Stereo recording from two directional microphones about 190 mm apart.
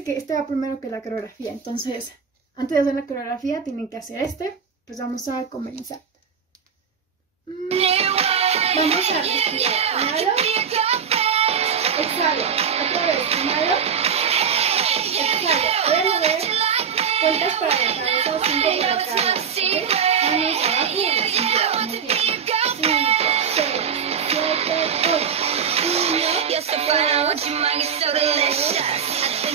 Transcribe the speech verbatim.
que este va primero que la coreografía, entonces antes de hacer la coreografía tienen que hacer este. Pues vamos a comenzar. Vamos a respirar. Inhalo. Exhalo. Otra vez. Inhalo. Exhalo. Voy a mover cuentas para la cabeza, cinco para cada. ¿Okay? Manos abajo y la cintura. Como quieran. cinco, seis, siete, ocho. uno, dos, tres.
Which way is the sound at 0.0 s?
15° left (ahead or behind).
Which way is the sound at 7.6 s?
35° right (ahead or behind).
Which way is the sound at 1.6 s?
25° left (ahead or behind).